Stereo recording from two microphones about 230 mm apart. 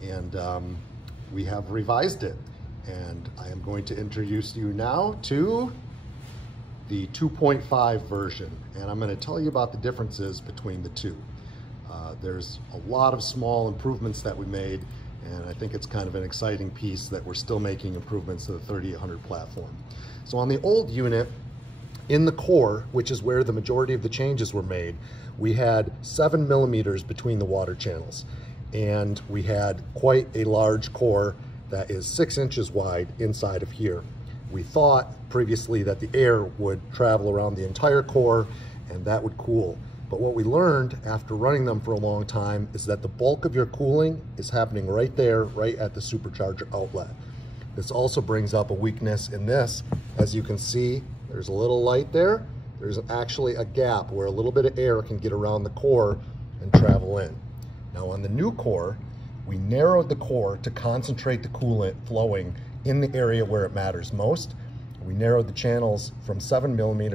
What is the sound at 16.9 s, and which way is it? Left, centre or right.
Speech, left.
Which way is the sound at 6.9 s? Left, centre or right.
Centre.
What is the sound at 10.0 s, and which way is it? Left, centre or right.
Speech, centre.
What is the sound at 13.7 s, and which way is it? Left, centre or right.
Speech, left.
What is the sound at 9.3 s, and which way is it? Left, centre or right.
Speech, left.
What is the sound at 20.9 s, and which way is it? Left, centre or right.
Speech, left.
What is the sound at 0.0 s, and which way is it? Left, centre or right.
Speech, centre.